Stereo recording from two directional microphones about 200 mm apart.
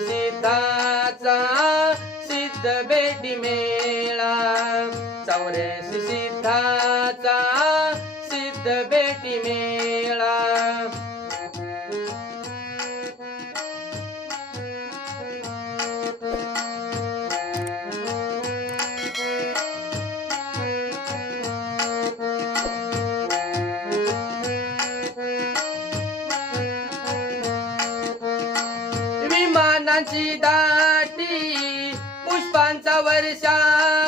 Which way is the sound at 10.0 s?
Centre (ahead or behind).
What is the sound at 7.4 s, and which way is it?
Music, centre (ahead or behind).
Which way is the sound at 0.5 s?
Centre (ahead or behind).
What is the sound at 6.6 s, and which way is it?
Music, 20° right (ahead or behind).